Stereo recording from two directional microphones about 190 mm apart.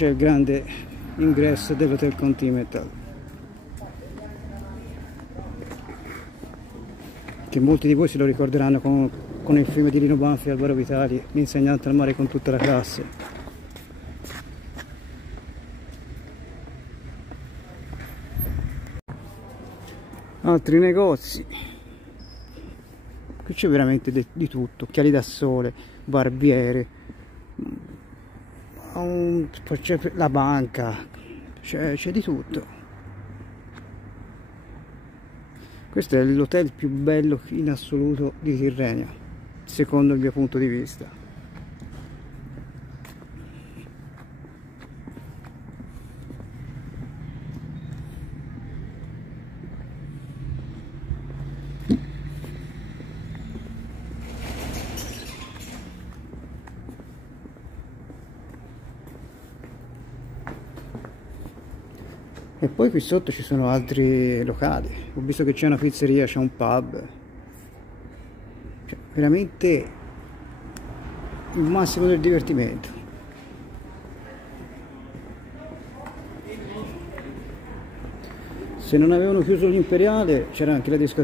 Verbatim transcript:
C'è il grande ingresso dell'Hotel Continental, che molti di voi se lo ricorderanno con, con il film di Lino Banfi e Alvaro Vitali, L'insegnante al mare con tutta la classe. Altri negozi, qui c'è veramente di, di tutto, occhiali da sole, barbiere, un, c'è la banca, c'è di tutto. Questo è l'hotel più bello in assoluto di Tirrenia, secondo il mio punto di vista. E poi qui sotto ci sono altri locali, ho visto che c'è una pizzeria, c'è un pub, cioè, veramente il massimo del divertimento. Se non avevano chiuso l'Imperiale c'era anche la discoteca.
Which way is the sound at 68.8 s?
30° left (ahead or behind).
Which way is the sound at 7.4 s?
40° left (ahead or behind).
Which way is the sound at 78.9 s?
25° left (ahead or behind).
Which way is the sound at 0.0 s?
35° left (ahead or behind).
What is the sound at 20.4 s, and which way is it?
Speech, 15° left (ahead or behind).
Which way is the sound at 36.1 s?
25° left (ahead or behind).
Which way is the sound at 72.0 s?
25° left (ahead or behind).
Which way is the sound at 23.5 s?
30° left (ahead or behind).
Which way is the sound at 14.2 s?
15° right (ahead or behind).